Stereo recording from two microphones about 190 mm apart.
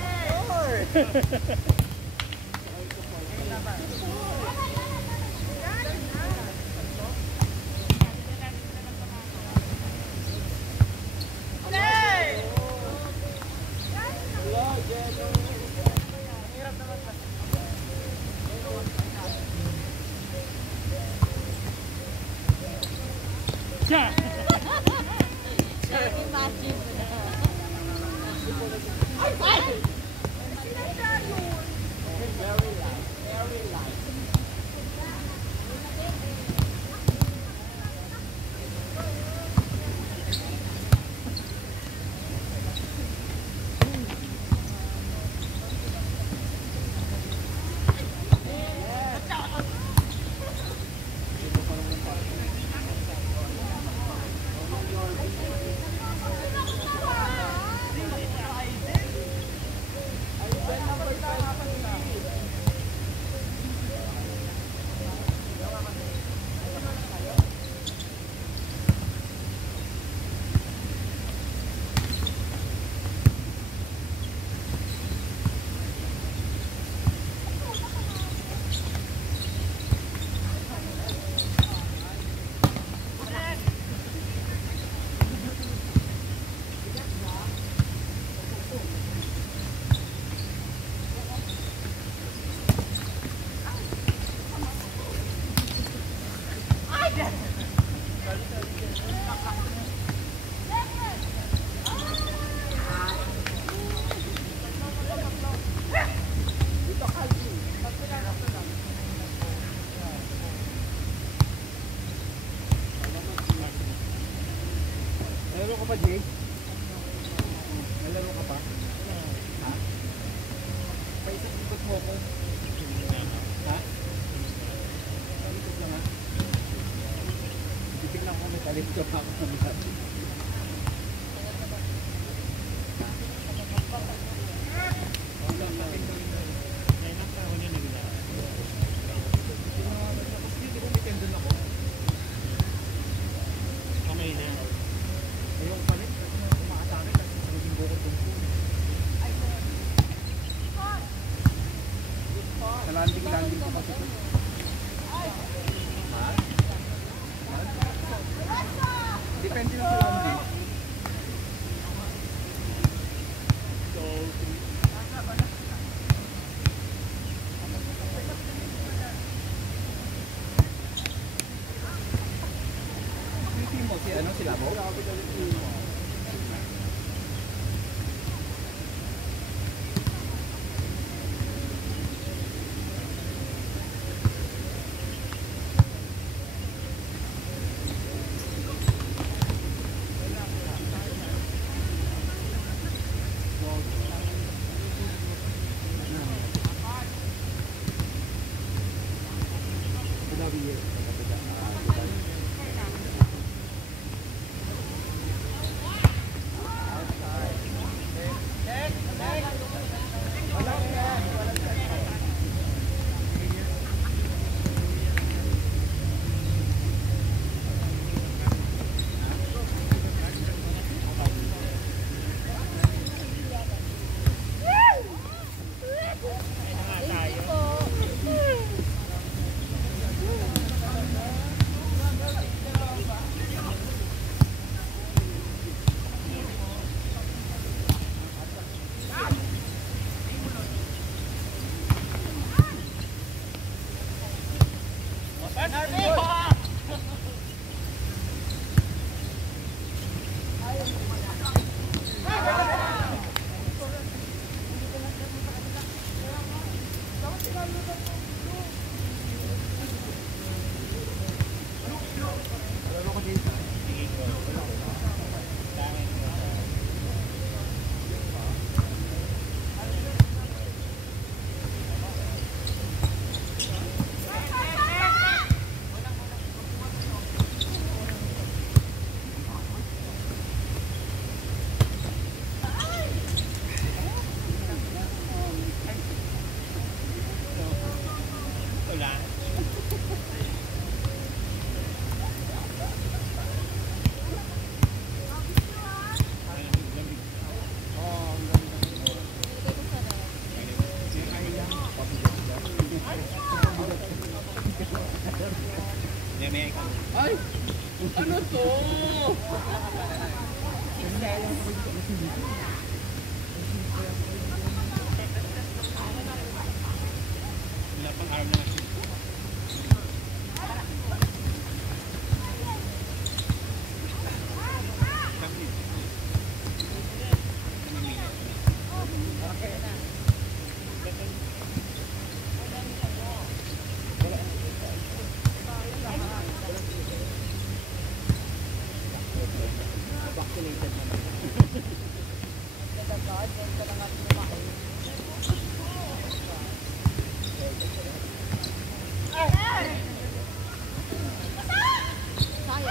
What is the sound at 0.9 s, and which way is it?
Speech, 40° right (ahead or behind).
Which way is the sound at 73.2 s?
10° right (ahead or behind).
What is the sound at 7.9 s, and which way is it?
Basketball bounce, 35° right (ahead or behind).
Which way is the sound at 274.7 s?
15° left (ahead or behind).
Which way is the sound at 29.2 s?
30° right (ahead or behind).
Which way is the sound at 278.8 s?
15° right (ahead or behind).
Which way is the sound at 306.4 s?
45° right (ahead or behind).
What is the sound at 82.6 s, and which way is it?
Basketball bounce, 15° right (ahead or behind).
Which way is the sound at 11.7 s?
5° left (ahead or behind).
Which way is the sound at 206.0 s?
10° left (ahead or behind).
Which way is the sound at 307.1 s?
55° right (ahead or behind).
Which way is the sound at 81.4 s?
10° left (ahead or behind).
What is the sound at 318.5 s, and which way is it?
Speech, 20° left (ahead or behind).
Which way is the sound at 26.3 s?
25° right (ahead or behind).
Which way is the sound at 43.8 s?
5° right (ahead or behind).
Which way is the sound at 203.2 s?
5° left (ahead or behind).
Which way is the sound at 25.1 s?
40° right (ahead or behind).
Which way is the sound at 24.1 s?
25° right (ahead or behind).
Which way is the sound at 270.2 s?
Centre (ahead or behind).